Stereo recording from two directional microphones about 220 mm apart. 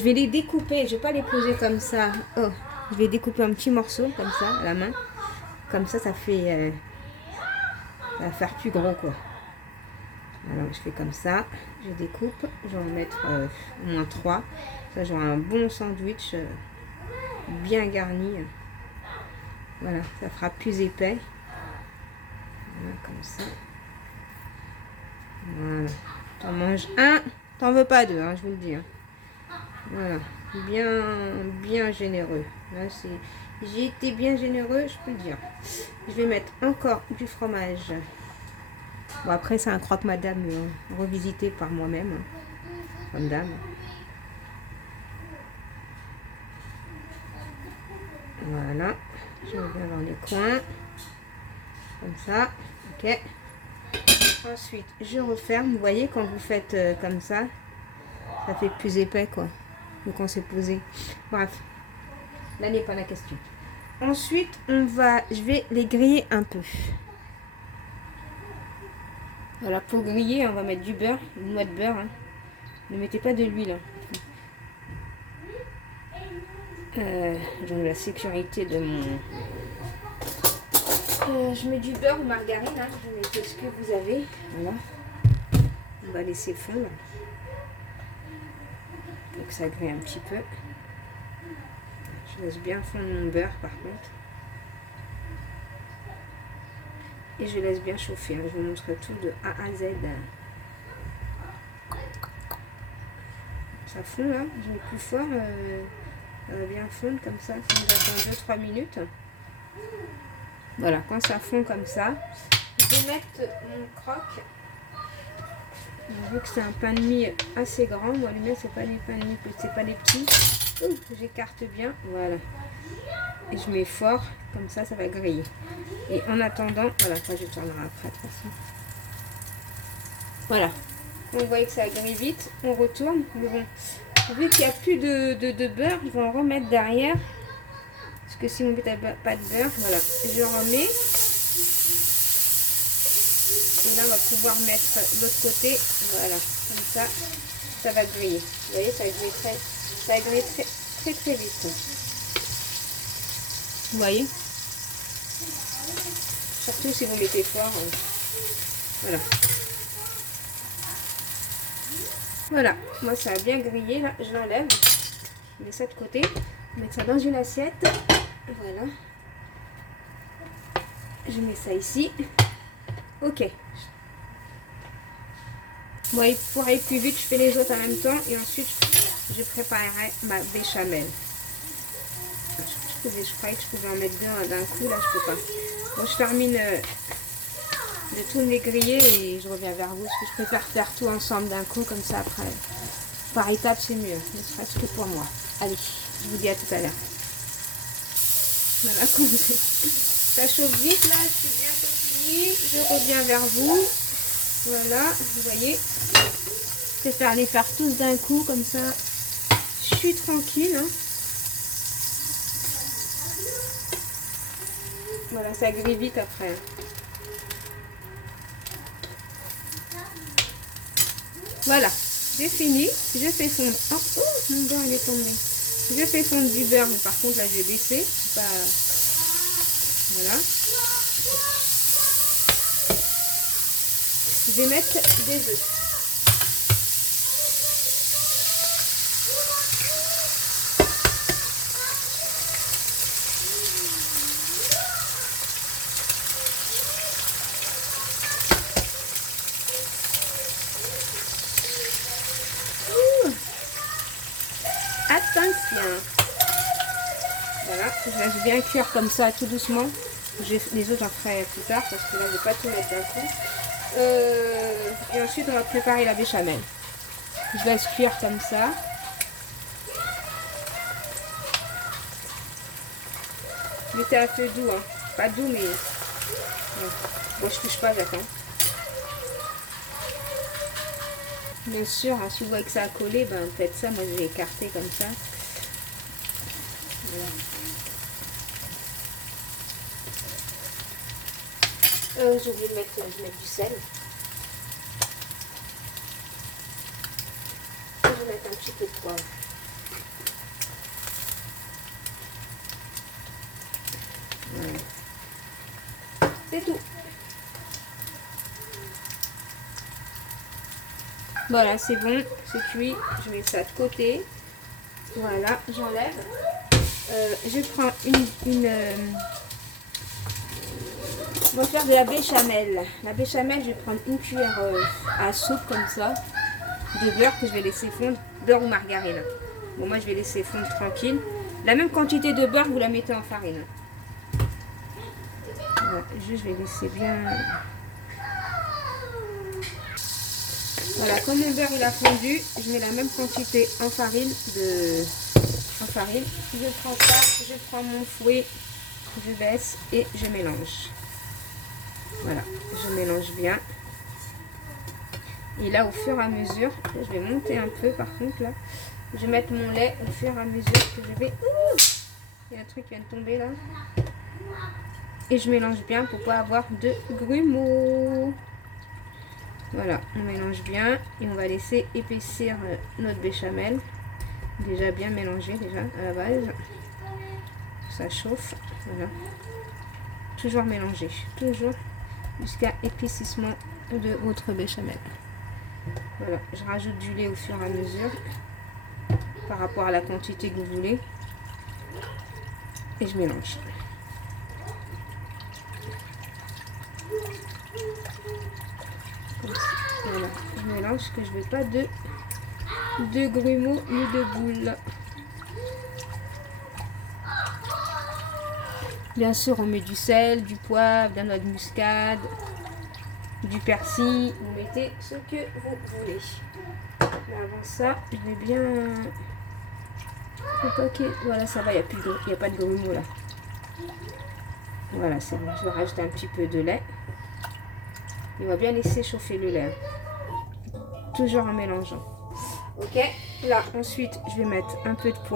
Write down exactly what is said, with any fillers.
Je vais les découper, je vais pas les poser comme ça. Oh, je vais découper en petits morceaux comme ça à la main. Comme ça, ça fait, euh, ça va faire plus gros quoi. Alors je fais comme ça, je découpe, je vais en mettre euh, au moins trois. Ça j'aurai un bon sandwich euh, bien garni. Voilà, ça fera plus épais. Voilà, comme ça. Voilà. T'en manges un, t'en veux pas deux, hein, je vous le dis. Hein. Voilà, bien, bien généreux. Là, c'est, j'ai été bien généreux, je peux le dire. Je vais mettre encore du fromage. Bon, après, c'est un croque-madame euh, revisité par moi-même. Hein, comme dame. Voilà. Je reviens dans les coins. Comme ça. Ok. Ensuite, je referme. Vous voyez, quand vous faites euh, comme ça, ça fait plus épais, quoi. Donc, on s'est posé. Bref. Là n'est pas la question. Ensuite, on va, je vais les griller un peu. Voilà, pour griller, on va mettre du beurre, une noix de beurre. Hein. Ne mettez pas de l'huile. Euh, J'enlève la sécurité de mon... Euh, je mets du beurre ou margarine. Hein. Je mets ce que vous avez. Voilà. On va laisser fondre. Donc ça grille un petit peu. Je laisse bien fondre mon beurre par contre. Et je laisse bien chauffer. Hein. Je vous montre tout de A à Z. Ça fond là. Je mets plus fort. Euh, ça va bien fondre comme ça. Il faut que j'attende deux trois minutes. Voilà. Quand ça fond comme ça, je vais mettre mon croque. Vu que c'est un pain de mie assez grand, moi les miens c'est pas les pains de mie, c'est pas les petits. J'écarte bien, voilà. Et je mets fort, comme ça, ça va griller. Et en attendant, voilà, ça je tournerai après de toute façon. Voilà. On voit que ça grille vite, on retourne. Mais bon, vu qu'il n'y a plus de, de, de beurre, je vais en remettre derrière. Parce que si vous n'avez pas de beurre, voilà, je remets. Et là, on va pouvoir mettre l'autre côté, voilà, comme ça, ça va griller. Vous voyez, ça grille très, ça grille très, très, très vite. Vous voyez? Surtout si vous mettez fort. Euh, voilà. Voilà, moi ça a bien grillé, là, je l'enlève. Je mets ça de côté, mettre ça dans une assiette. Voilà. Je mets ça ici. Ok. Bon, pour aller plus vite, je fais les autres en même temps et ensuite je préparerai ma béchamel. Je, je, pouvais, je croyais que je pouvais en mettre deux d'un coup, là je peux pas. Bon, je termine euh, de tout les griller et je reviens vers vous parce que je préfère faire tout ensemble d'un coup, comme ça après, par étapes c'est mieux, ne serait-ce que pour moi. Allez, je vous dis à tout à l'heure. Voilà, ça chauffe vite là, je suis bien fini, je reviens vers vous. Voilà, vous voyez, je préfère les faire tous d'un coup, comme ça, je suis tranquille. Hein. Voilà, ça grille vite après. Voilà, j'ai fini. Je fais fondre. Oh, oh, mon beurre il est tombé. Je fais fondre du beurre, mais par contre là j'ai baissé. Pas... Voilà. Je vais mettre des œufs. Attention. Voilà, je laisse bien cuire comme ça tout doucement. Les autres j'en ferai plus tard parce que là je ne vais pas tout mettre d'un coup. Euh, et ensuite on va préparer la béchamel. Je laisse cuire comme ça. Mettez un peu doux, hein. Pas doux mais bon, je touche pas, j'attends. Bien sûr, si vous voyez que ça a collé, ben faites ça. Moi je vais écarter comme ça. Voilà. Euh, j'ai oublié de mettre, de mettre du sel. Je vais mettre un petit peu de poivre. Voilà. C'est tout. Voilà, c'est bon, c'est cuit. Je mets ça de côté. Voilà, j'enlève. Euh, je prends une... une euh, on va faire de la béchamel. La béchamel, je vais prendre une cuillère euh, à soupe comme ça. De beurre que je vais laisser fondre. Beurre ou margarine. Bon, moi, je vais laisser fondre tranquille. La même quantité de beurre, vous la mettez en farine. Voilà, juste, je vais laisser bien... Voilà, comme mon beurre il a fondu, je mets la même quantité en farine de en farine. Je prends ça, je prends mon fouet, je baisse et je mélange. Voilà, je mélange bien. Et là, au fur et à mesure, je vais monter un peu par contre là. Je vais mettre mon lait au fur et à mesure que je vais. Ouh, il y a un truc qui vient de tomber là. Et je mélange bien pour pas avoir de grumeaux. Voilà, on mélange bien et on va laisser épaissir notre béchamel. Déjà bien mélangé déjà à la base. Ça chauffe. Voilà. Toujours mélanger. Toujours jusqu'à épaississement de votre béchamel. Voilà, je rajoute du lait au fur et à mesure par rapport à la quantité que vous voulez. Et je mélange. Voilà, je mélange que je ne veux pas de, de grumeaux ni de boules. Bien sûr, on met du sel, du poivre, de la noix de muscade, du persil. Vous mettez ce que vous voulez. Mais avant ça, je vais bien... Okay. Voilà, ça va, il n'y a, a pas de grumeaux là. Voilà, c'est bon. Je vais rajouter un petit peu de lait. On va bien laisser chauffer le lait. Toujours en mélangeant. Ok. Là, ensuite, je vais mettre un peu de poivre.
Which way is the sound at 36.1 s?
50° left (ahead or behind).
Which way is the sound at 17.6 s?
55° left (ahead or behind).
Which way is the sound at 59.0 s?
40° left (ahead or behind).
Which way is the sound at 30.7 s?
55° left (ahead or behind).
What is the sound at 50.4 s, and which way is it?
Speech, 55° left (ahead or behind).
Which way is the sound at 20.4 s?
50° left (ahead or behind).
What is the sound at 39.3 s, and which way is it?
Speech, 50° left (ahead or behind).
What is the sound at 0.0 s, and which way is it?
A woman's voice, 40° left (ahead or behind).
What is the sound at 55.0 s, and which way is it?
A woman's voice, 50° left (ahead or behind).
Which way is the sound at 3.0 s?
35° left (ahead or behind).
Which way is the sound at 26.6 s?
55° left (ahead or behind).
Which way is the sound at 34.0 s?
55° left (ahead or behind).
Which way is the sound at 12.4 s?
50° left (ahead or behind).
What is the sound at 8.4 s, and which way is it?
Speech, 50° left (ahead or behind).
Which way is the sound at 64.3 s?
55° left (ahead or behind).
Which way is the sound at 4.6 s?
55° left (ahead or behind).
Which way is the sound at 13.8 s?
55° left (ahead or behind).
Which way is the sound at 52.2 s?
55° left (ahead or behind).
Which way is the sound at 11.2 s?
50° left (ahead or behind).